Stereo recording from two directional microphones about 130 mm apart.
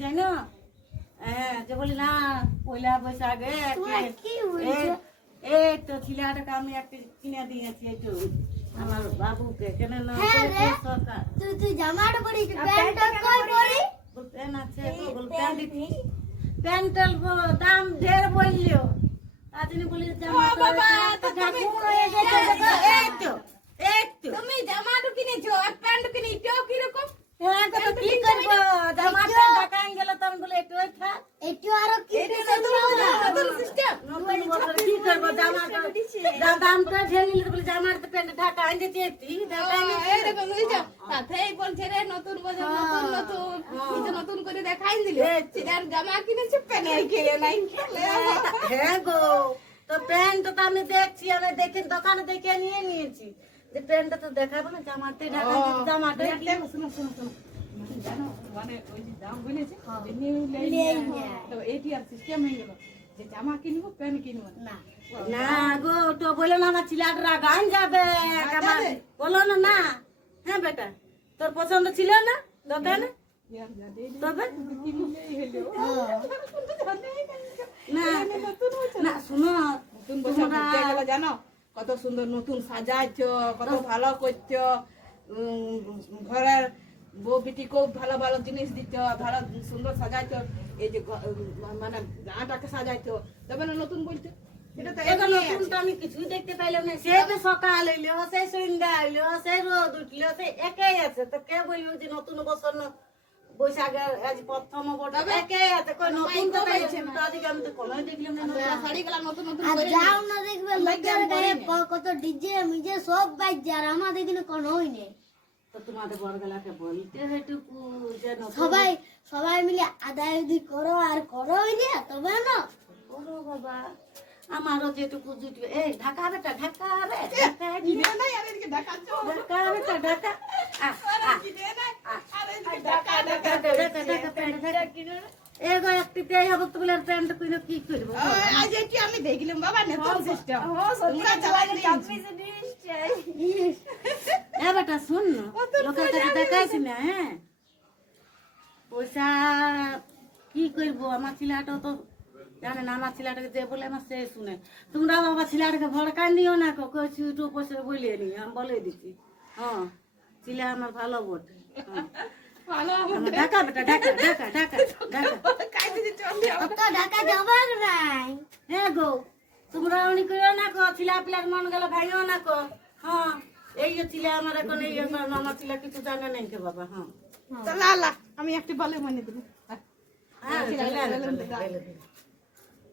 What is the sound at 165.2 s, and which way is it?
Speech, 20° left (ahead or behind).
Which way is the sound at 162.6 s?
15° left (ahead or behind).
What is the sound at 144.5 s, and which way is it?
A woman's voice, centre (ahead or behind).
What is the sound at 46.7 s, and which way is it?
Speech, 25° left (ahead or behind).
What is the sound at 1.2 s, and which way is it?
A woman's voice, 10° left (ahead or behind).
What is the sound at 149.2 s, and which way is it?
Speech, 10° left (ahead or behind).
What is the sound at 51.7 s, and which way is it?
Speech, 30° left (ahead or behind).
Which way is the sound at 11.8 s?
20° left (ahead or behind).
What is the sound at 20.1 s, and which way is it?
Speech, 10° left (ahead or behind).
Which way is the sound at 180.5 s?
Centre (ahead or behind).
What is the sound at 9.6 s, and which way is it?
Speech, 15° left (ahead or behind).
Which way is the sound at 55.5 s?
20° left (ahead or behind).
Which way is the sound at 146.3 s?
5° left (ahead or behind).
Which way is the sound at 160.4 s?
5° left (ahead or behind).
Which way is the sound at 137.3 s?
15° left (ahead or behind).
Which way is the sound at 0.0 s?
10° left (ahead or behind).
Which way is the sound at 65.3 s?
Centre (ahead or behind).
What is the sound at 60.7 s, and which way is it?
A child's voice, 15° left (ahead or behind).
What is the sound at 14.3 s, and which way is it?
A woman's voice, centre (ahead or behind).